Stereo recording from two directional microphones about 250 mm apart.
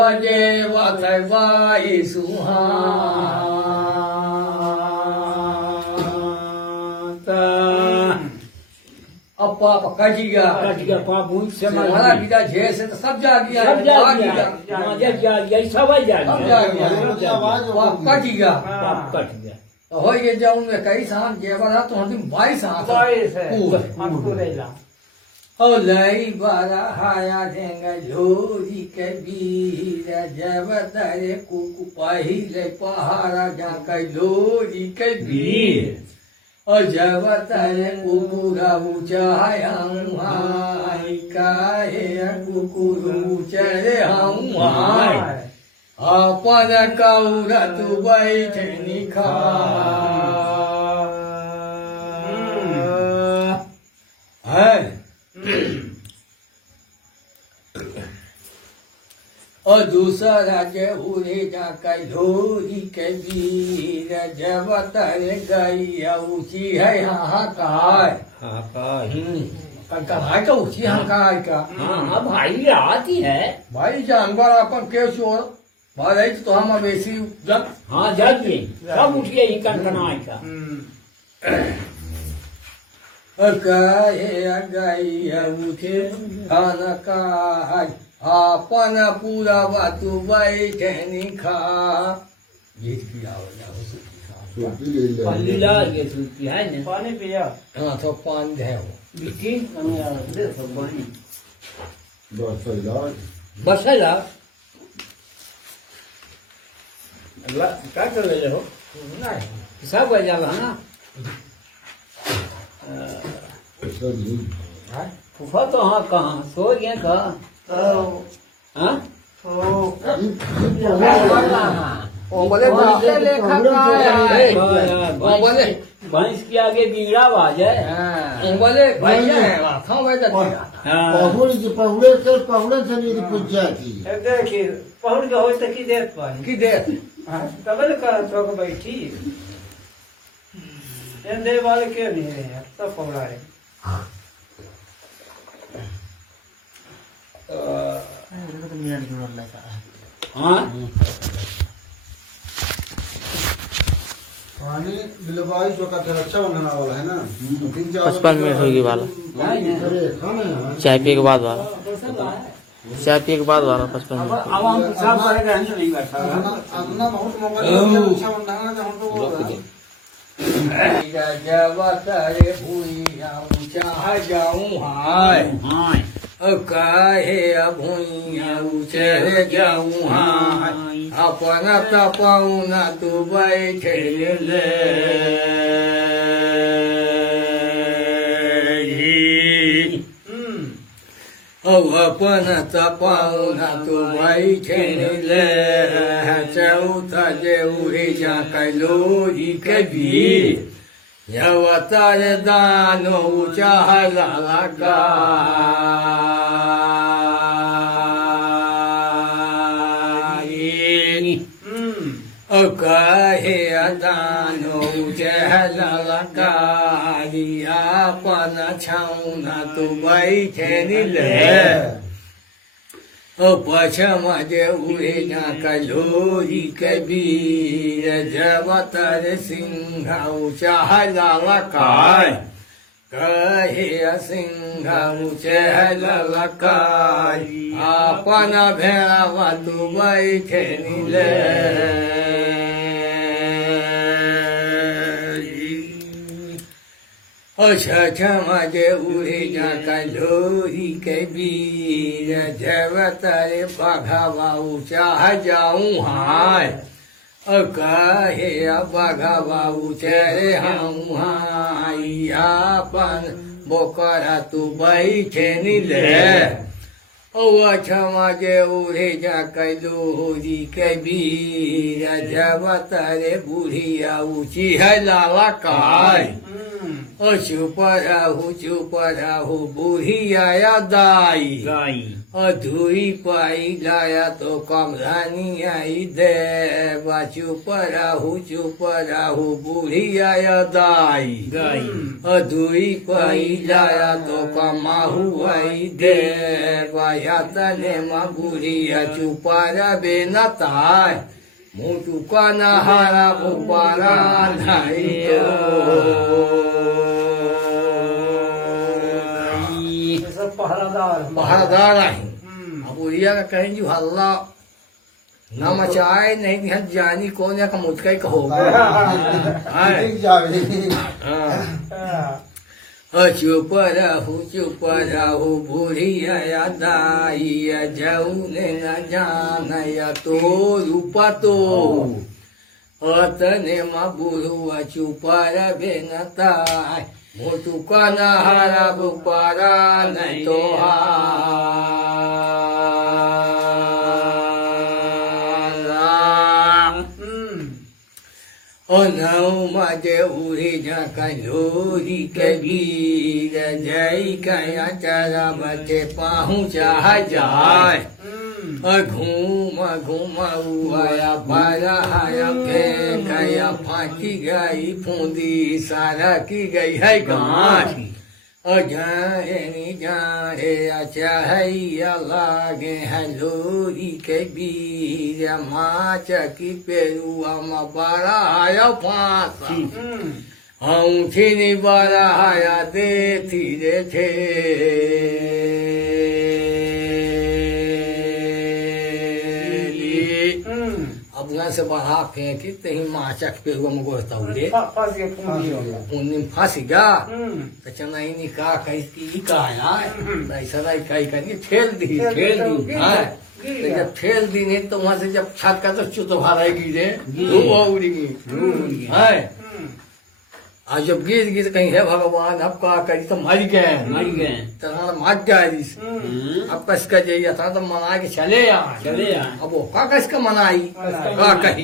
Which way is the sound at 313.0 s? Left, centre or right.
Left.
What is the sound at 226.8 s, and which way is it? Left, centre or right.
A man's voice, left.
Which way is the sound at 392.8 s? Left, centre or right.
Left.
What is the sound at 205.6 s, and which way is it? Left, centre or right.
Mantra, left.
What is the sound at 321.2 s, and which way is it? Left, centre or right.
Throat clearing, left.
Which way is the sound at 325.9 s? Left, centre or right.
Left.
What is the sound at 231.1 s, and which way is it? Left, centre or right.
A man's voice, left.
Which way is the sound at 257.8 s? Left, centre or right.
Left.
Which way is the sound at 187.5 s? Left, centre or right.
Left.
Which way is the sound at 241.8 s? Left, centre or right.
Left.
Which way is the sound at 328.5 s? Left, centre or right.
Left.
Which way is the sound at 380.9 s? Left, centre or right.
Left.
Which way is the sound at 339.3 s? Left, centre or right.
Left.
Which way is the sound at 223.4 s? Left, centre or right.
Left.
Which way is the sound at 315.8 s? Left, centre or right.
Left.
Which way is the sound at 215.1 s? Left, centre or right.
Left.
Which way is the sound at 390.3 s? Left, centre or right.
Left.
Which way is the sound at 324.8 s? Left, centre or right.
Left.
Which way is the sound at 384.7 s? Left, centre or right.
Left.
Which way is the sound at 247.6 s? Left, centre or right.
Left.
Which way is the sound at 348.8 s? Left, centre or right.
Left.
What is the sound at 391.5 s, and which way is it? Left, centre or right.
A man's voice, left.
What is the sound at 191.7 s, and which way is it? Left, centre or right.
Mantra, left.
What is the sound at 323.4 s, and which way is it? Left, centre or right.
Mantra, left.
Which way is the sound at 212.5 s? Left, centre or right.
Left.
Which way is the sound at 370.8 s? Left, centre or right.
Left.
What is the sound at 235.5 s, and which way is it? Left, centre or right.
A man's voice, left.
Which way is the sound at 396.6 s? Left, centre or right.
Left.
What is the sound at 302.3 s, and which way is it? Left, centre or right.
Mantra, left.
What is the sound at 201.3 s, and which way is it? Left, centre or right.
Mantra, left.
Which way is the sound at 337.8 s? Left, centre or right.
Left.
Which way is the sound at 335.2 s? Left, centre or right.
Left.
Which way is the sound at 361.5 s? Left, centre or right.
Left.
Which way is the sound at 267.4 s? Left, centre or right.
Left.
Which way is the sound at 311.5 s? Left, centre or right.
Left.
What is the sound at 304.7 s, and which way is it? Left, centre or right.
Music, left.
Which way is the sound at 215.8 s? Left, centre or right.
Left.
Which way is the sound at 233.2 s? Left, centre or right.
Left.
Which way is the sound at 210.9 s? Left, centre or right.
Left.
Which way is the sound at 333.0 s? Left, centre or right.
Left.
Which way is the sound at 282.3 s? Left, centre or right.
Left.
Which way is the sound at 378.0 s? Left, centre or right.
Left.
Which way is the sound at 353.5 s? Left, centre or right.
Left.